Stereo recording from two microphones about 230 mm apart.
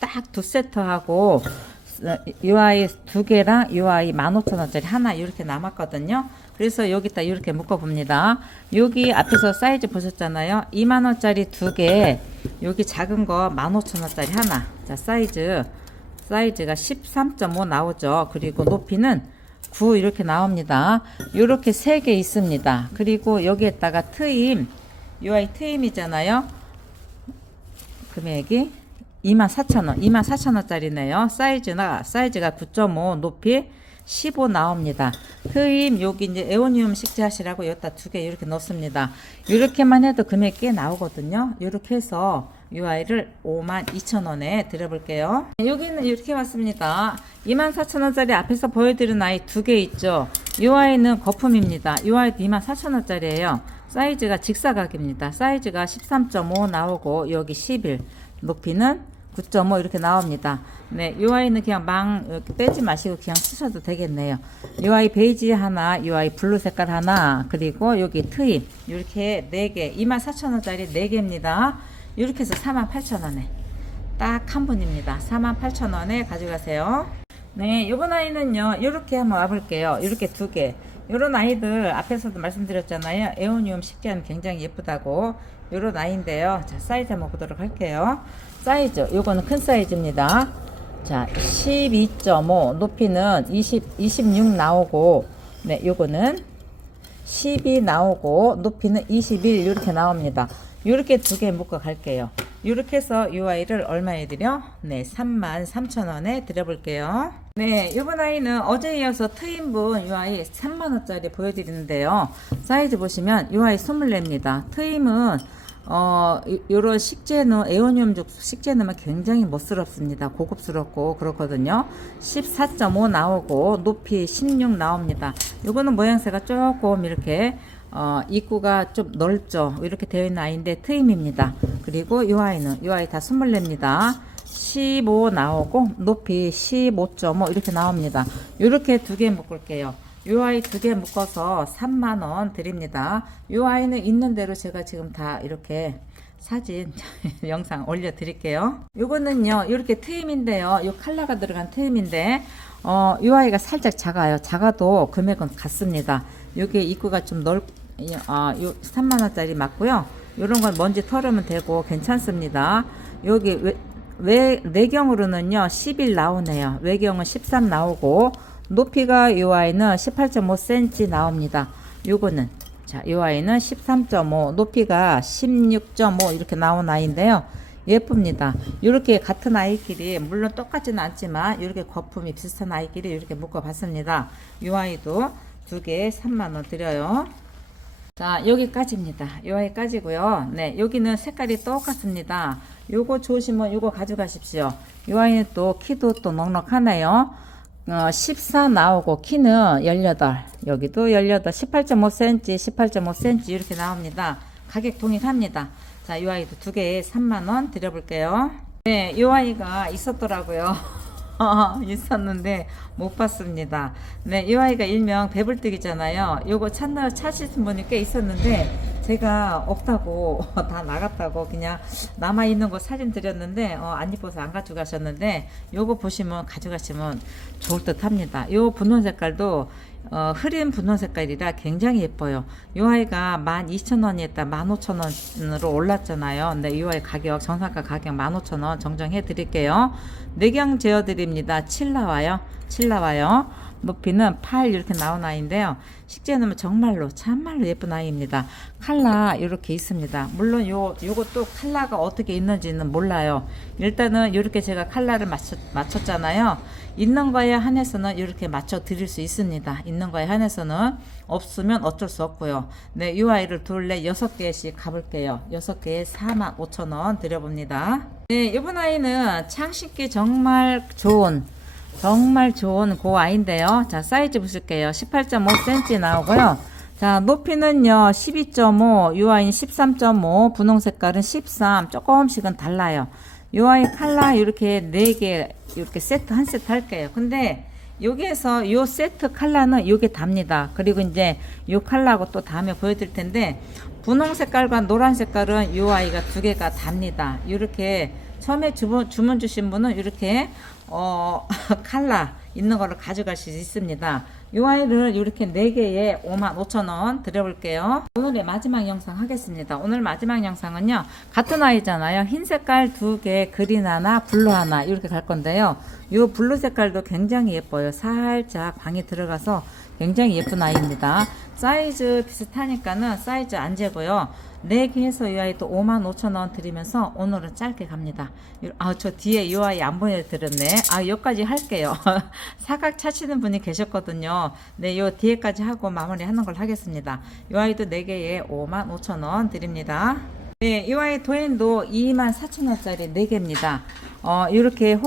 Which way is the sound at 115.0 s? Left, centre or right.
Centre.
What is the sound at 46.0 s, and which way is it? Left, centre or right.
A woman's voice, centre.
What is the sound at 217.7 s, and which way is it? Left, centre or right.
A woman's voice, centre.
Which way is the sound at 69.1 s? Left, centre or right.
Centre.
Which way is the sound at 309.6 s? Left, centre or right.
Centre.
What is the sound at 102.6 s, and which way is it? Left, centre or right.
A woman's voice, centre.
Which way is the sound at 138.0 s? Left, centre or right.
Centre.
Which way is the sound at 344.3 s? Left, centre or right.
Centre.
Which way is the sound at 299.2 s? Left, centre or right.
Centre.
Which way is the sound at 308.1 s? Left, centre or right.
Centre.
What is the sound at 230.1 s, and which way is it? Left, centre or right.
Speech, centre.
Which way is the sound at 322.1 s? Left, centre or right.
Centre.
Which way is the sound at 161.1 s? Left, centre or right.
Centre.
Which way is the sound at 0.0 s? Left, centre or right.
Centre.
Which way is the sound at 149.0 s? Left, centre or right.
Centre.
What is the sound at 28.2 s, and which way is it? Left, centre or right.
Speech, centre.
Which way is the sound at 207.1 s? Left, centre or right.
Centre.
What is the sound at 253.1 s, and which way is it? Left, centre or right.
A woman's voice, centre.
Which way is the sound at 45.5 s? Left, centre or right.
Centre.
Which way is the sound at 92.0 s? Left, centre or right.
Centre.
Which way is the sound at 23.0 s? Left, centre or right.
Centre.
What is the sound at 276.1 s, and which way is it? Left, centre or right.
A woman's voice, centre.